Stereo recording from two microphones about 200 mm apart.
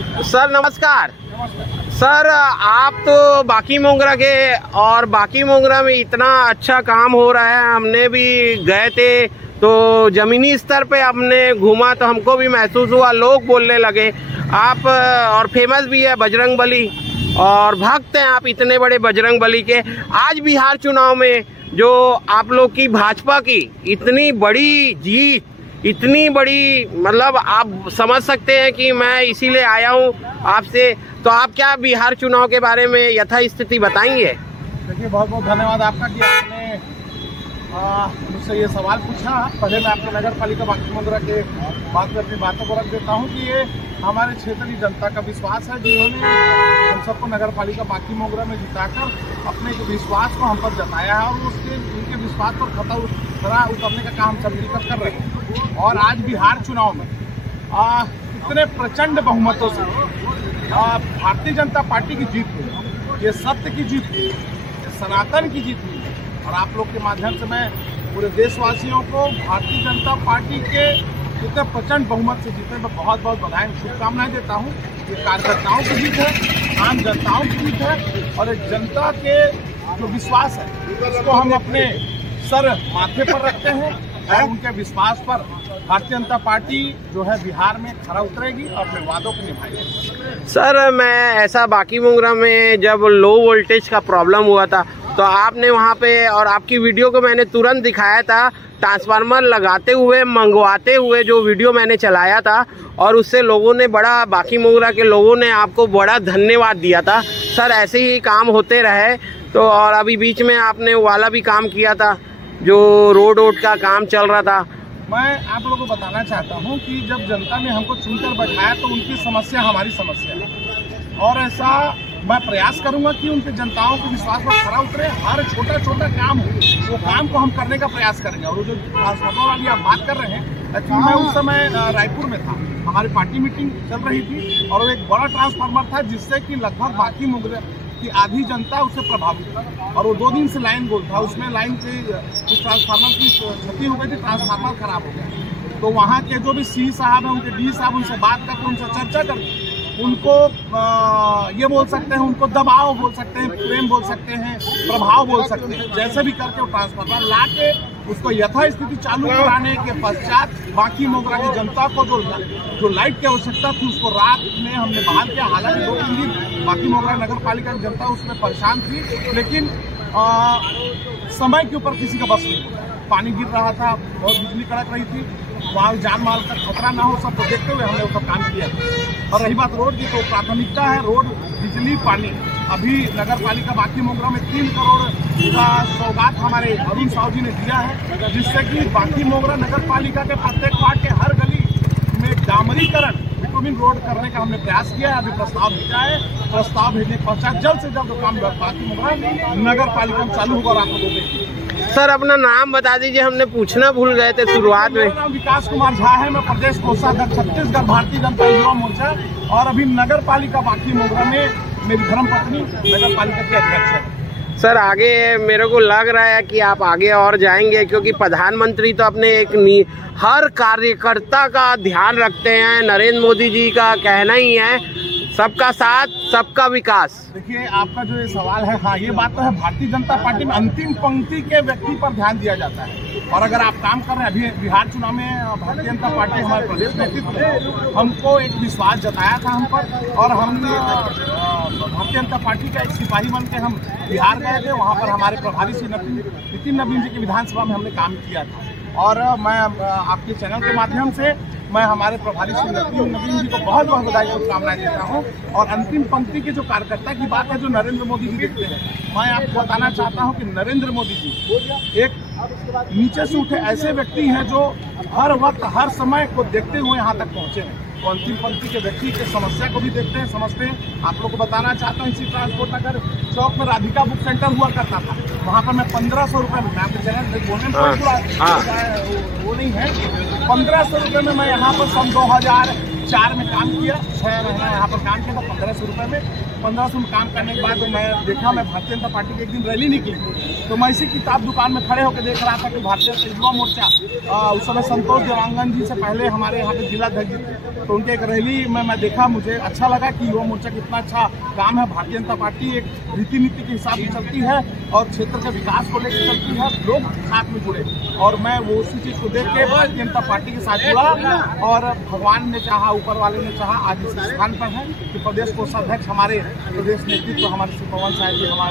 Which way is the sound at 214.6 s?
15° right (ahead or behind).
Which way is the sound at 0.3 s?
20° right (ahead or behind).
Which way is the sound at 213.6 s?
55° right (ahead or behind).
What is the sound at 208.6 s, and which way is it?
Speech, 15° right (ahead or behind).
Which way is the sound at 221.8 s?
Centre (ahead or behind).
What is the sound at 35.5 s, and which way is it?
Speech, centre (ahead or behind).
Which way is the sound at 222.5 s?
15° right (ahead or behind).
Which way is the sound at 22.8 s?
10° right (ahead or behind).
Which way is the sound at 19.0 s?
Centre (ahead or behind).